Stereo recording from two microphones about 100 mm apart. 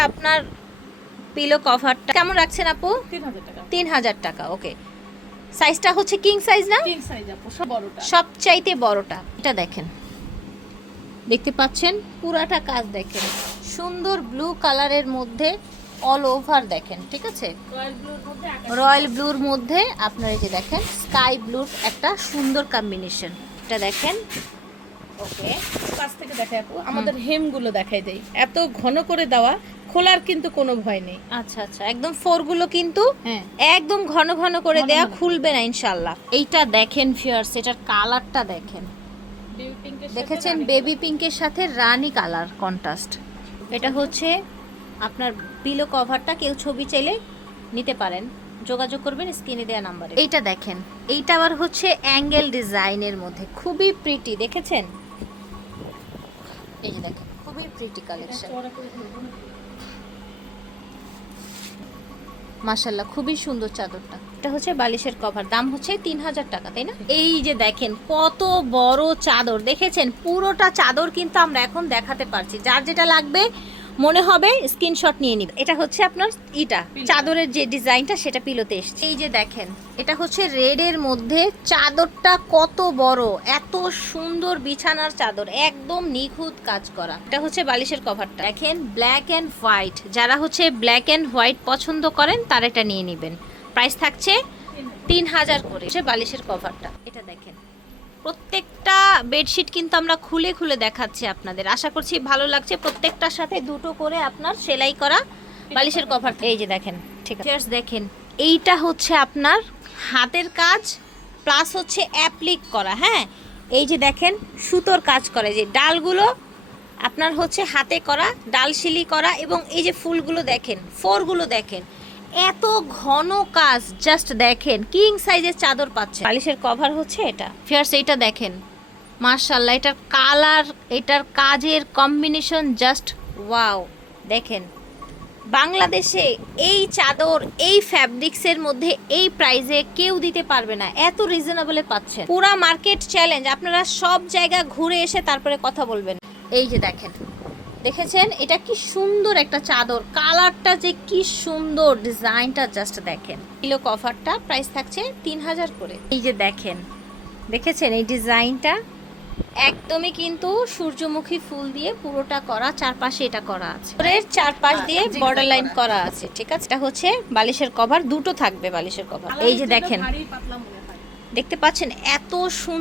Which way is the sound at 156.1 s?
35° right (ahead or behind).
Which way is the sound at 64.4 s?
20° left (ahead or behind).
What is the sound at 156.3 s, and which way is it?
A woman's voice, 20° right (ahead or behind).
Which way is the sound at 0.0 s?
5° left (ahead or behind).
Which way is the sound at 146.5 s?
40° right (ahead or behind).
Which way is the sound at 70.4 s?
35° right (ahead or behind).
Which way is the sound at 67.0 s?
45° right (ahead or behind).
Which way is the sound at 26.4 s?
25° right (ahead or behind).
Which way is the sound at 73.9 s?
80° right.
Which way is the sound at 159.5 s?
5° right (ahead or behind).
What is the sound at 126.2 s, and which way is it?
Speech, 15° right (ahead or behind).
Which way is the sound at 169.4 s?
25° right (ahead or behind).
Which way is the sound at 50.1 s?
35° right (ahead or behind).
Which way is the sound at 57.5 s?
35° right (ahead or behind).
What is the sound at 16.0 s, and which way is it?
Speech, 30° right (ahead or behind).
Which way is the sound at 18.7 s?
25° right (ahead or behind).